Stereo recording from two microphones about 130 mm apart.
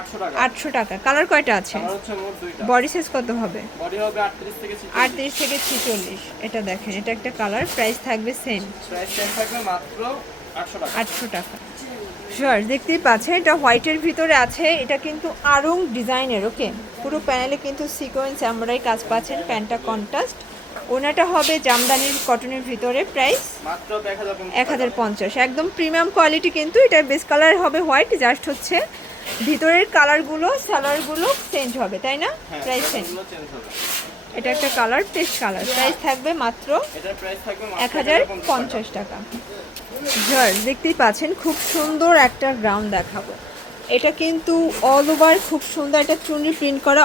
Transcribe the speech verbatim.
আটশো টাকা। কালার কয়টা আছে? বডি সাইজ কত হবে? বডি হবে আটত্রিশ থেকে ছেচল্লিশ। এটা দেখেন, এটা একটা কালার। প্রাইস থাকবে সেম, প্রাইস সেম থাকবে মাত্র আটশো টাকা। শিওর দেখতেই পাচ্ছেন, এটা হোয়াইটের ভিতরে আছে। এটা কিন্তু আরং ডিজাইনের। ওকে, পুরো প্যানেলে কিন্তু সিকোয়েন্স এমব্রয়ডারি কাজ পাচ্ছেন। প্যান্টটা কন্ট্রাস্ট, ওনাটা হবে জামদানির কটনের ভিতরে। প্রাইস মাত্র এক হাজার পঞ্চাশ। একদম প্রিমিয়াম কোয়ালিটি কিন্তু। এটা বেস কালার হবে হোয়াইট, জাস্ট হচ্ছে ভিতরের কালারগুলো সালোয়ারগুলো চেঞ্জ হবে, তাই না? প্রাইস চেঞ্জ হবে। এটা একটা কালার, পেস্ট কালার। প্রাইস থাকবে মাত্র এক হাজার পঞ্চাশ টাকা। জার দেখতেই পাচ্ছেন, খুব সুন্দর একটা গ্রাউন্ড দেখাবো। এটা কিন্তু অল ওভার খুব সুন্দর একটা চুনরি প্রিন্ট করা,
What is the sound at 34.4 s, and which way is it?
A woman's voice, 10° left (ahead or behind).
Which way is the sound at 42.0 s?
30° left (ahead or behind).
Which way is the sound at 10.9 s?
Centre (ahead or behind).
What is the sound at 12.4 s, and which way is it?
Speech, 5° left (ahead or behind).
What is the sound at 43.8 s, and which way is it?
Speech, 50° left (ahead or behind).